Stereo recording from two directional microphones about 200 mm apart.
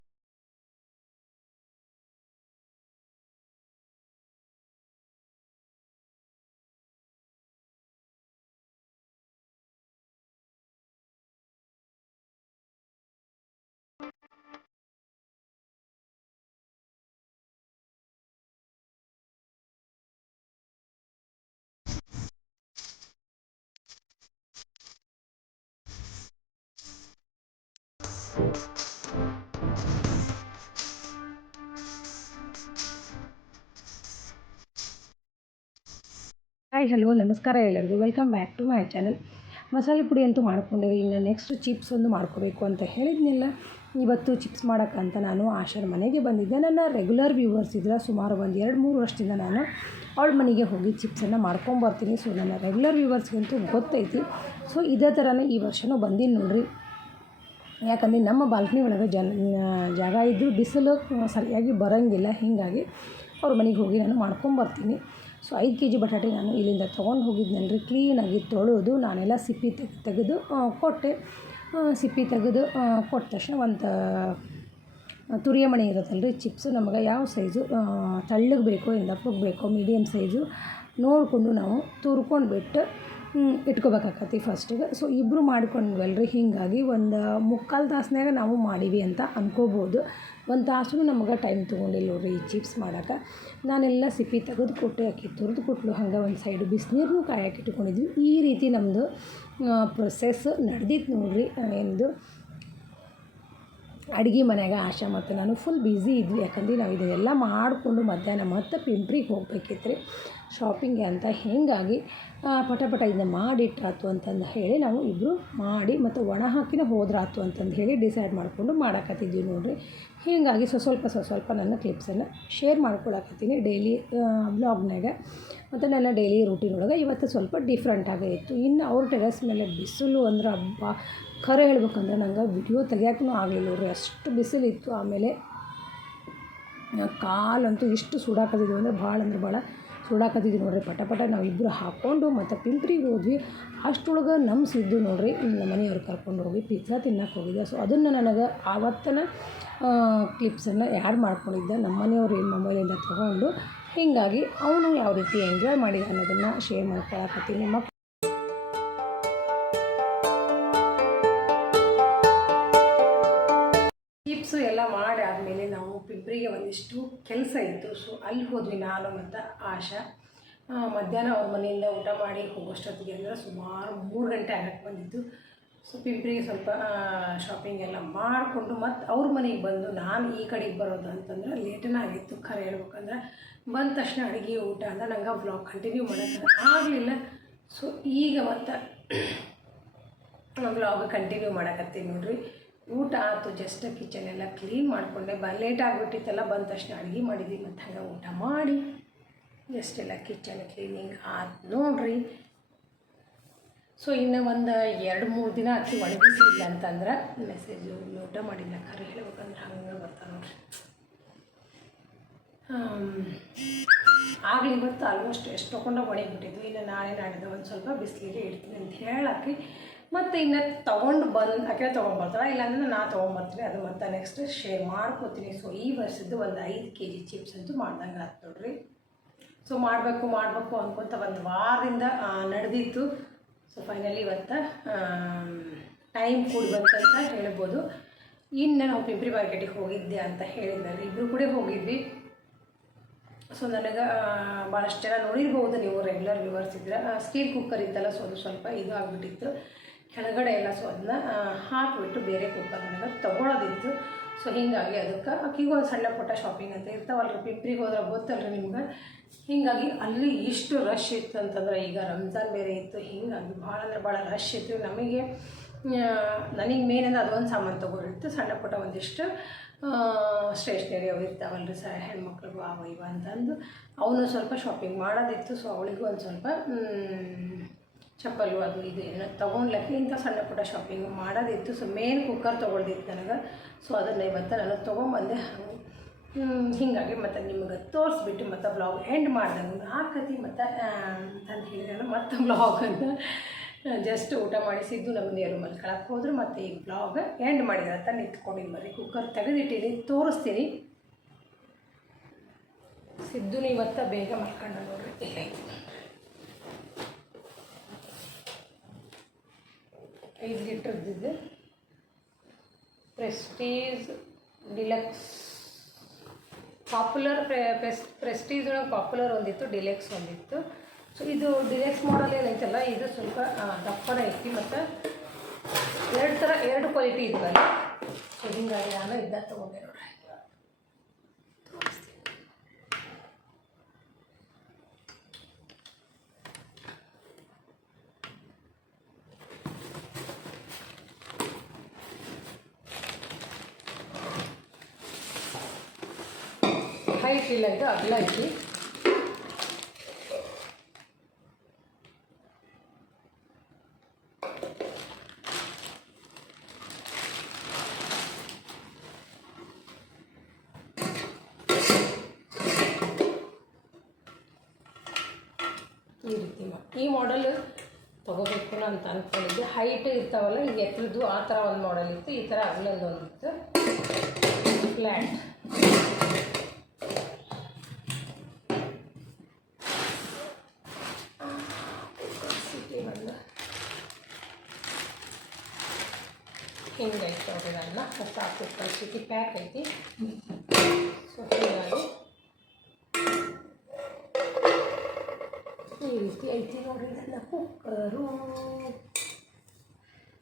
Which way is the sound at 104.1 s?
15° left (ahead or behind).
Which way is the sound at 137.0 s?
20° left (ahead or behind).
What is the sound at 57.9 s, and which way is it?
A woman's voice, 15° left (ahead or behind).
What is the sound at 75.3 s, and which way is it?
A woman's voice, 15° left (ahead or behind).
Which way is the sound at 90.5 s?
20° left (ahead or behind).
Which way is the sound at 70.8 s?
20° left (ahead or behind).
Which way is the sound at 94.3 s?
25° left (ahead or behind).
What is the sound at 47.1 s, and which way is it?
A woman's voice, 15° left (ahead or behind).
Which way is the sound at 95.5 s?
20° left (ahead or behind).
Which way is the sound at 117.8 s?
20° left (ahead or behind).